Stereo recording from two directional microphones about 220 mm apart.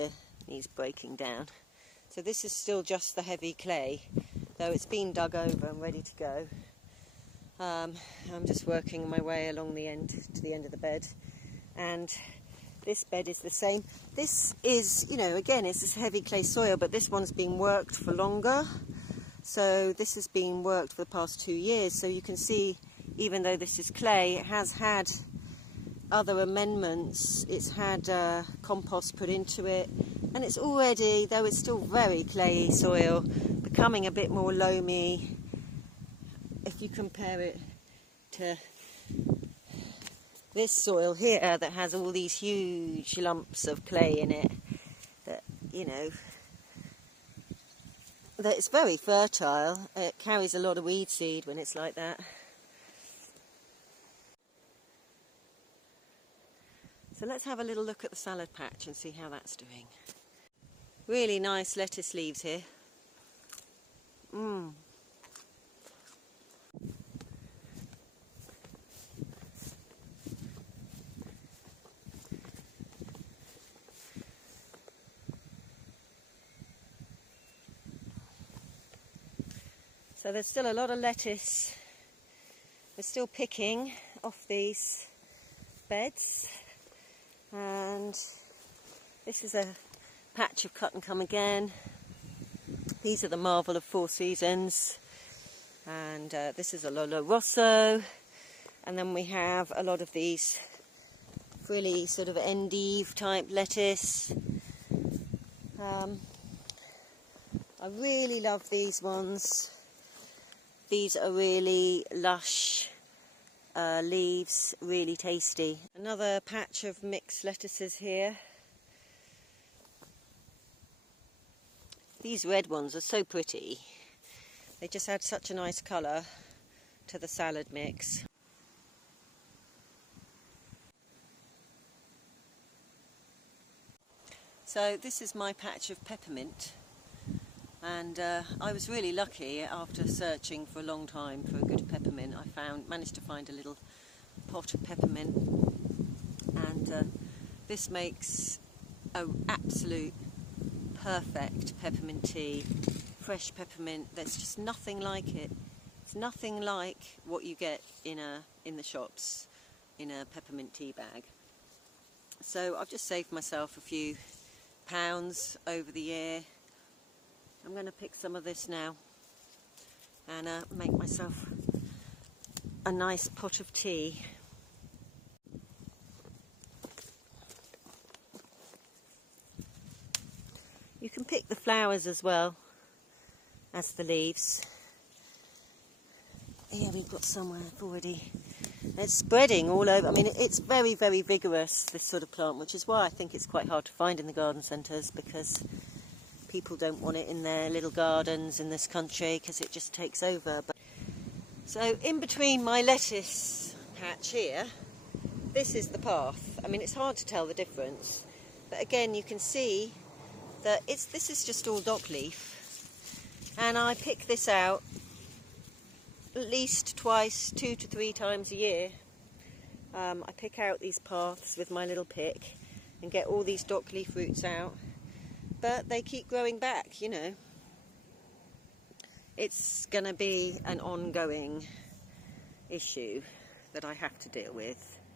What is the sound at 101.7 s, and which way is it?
Speech, 20° left (ahead or behind).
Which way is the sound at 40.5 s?
25° right (ahead or behind).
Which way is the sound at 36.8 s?
30° right (ahead or behind).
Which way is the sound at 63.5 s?
10° left (ahead or behind).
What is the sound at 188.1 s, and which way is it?
Speech, 15° left (ahead or behind).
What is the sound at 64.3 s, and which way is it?
Speech, 10° left (ahead or behind).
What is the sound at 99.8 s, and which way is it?
Speech, 10° right (ahead or behind).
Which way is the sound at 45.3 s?
10° right (ahead or behind).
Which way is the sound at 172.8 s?
5° left (ahead or behind).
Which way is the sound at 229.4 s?
5° left (ahead or behind).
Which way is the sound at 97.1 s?
10° right (ahead or behind).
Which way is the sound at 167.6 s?
5° left (ahead or behind).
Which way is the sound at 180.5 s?
10° left (ahead or behind).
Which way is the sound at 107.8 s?
20° left (ahead or behind).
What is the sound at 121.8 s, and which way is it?
Speech, 5° left (ahead or behind).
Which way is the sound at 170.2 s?
Centre (ahead or behind).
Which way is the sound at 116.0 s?
Centre (ahead or behind).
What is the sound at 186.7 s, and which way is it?
Speech, 15° left (ahead or behind).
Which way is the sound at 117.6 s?
5° right (ahead or behind).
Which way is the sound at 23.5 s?
5° left (ahead or behind).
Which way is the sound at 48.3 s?
20° right (ahead or behind).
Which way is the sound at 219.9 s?
10° left (ahead or behind).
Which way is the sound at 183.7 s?
10° left (ahead or behind).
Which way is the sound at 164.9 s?
Centre (ahead or behind).